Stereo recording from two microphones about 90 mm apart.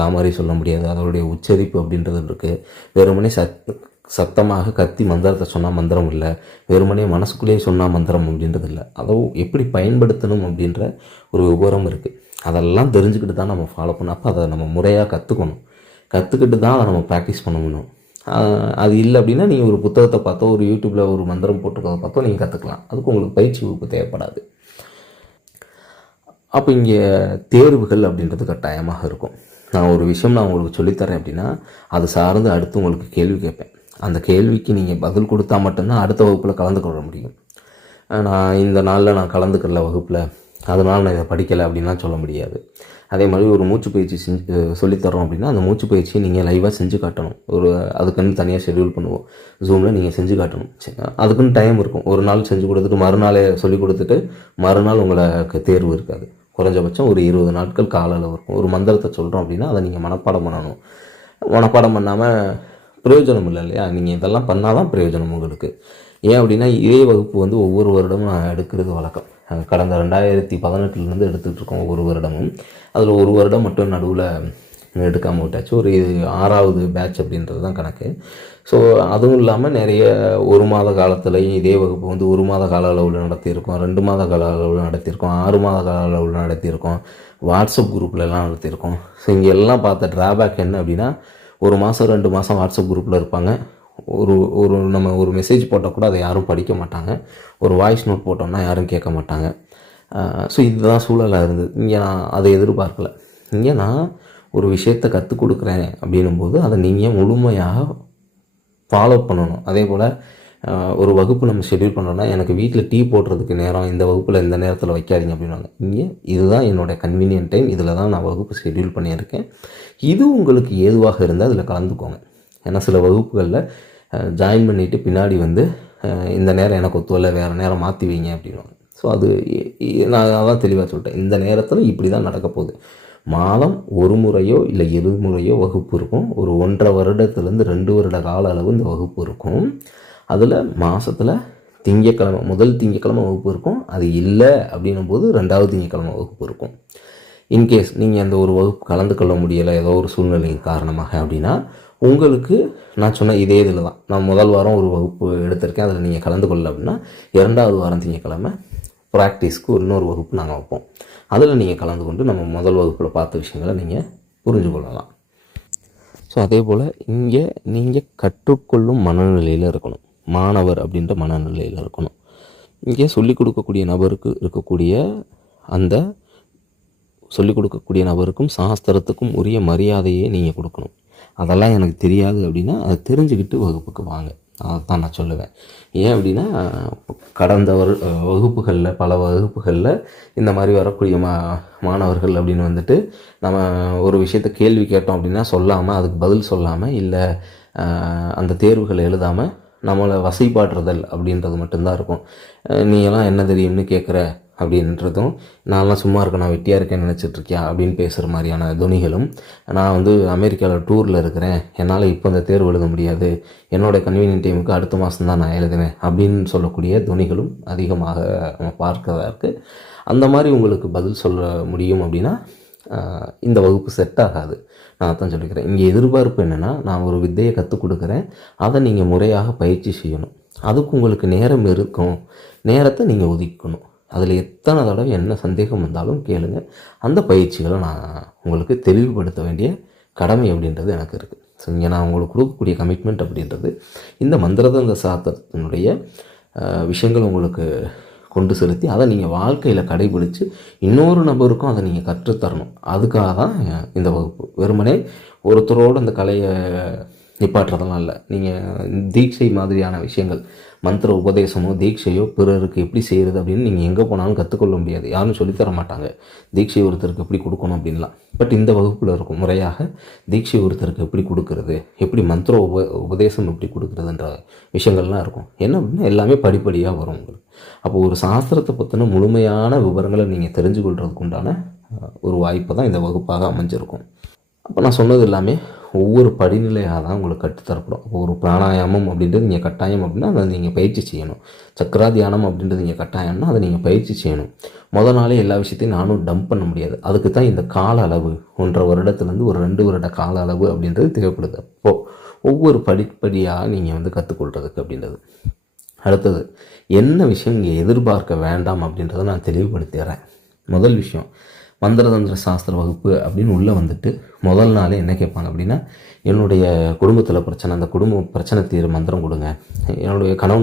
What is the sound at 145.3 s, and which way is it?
Speech, 45° left (ahead or behind).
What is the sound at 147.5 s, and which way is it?
Speech, 55° left (ahead or behind).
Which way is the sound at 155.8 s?
65° left (ahead or behind).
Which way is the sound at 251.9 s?
60° left (ahead or behind).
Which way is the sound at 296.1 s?
50° left (ahead or behind).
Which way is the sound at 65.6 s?
70° left (ahead or behind).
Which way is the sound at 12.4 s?
90° left.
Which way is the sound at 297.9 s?
60° left (ahead or behind).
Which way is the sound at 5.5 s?
45° left (ahead or behind).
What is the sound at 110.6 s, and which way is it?
Speech, 90° left.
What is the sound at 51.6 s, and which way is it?
A man's voice, 50° left (ahead or behind).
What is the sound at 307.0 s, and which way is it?
Speech, 50° left (ahead or behind).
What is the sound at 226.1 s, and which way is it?
Speech, 40° left (ahead or behind).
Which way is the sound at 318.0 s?
45° left (ahead or behind).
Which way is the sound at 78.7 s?
65° left (ahead or behind).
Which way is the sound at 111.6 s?
65° left (ahead or behind).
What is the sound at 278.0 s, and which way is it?
Speech, 90° left.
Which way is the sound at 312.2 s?
55° left (ahead or behind).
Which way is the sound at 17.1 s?
60° left (ahead or behind).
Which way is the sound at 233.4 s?
70° left (ahead or behind).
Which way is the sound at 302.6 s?
55° left (ahead or behind).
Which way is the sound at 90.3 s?
50° left (ahead or behind).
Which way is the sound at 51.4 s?
35° left (ahead or behind).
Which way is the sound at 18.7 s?
80° left.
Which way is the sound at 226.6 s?
60° left (ahead or behind).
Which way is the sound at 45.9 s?
55° left (ahead or behind).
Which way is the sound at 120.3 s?
50° left (ahead or behind).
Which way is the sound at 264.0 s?
50° left (ahead or behind).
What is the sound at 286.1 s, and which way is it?
Speech, 55° left (ahead or behind).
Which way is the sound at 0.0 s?
55° left (ahead or behind).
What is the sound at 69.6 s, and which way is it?
Speech, 80° left.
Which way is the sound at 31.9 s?
55° left (ahead or behind).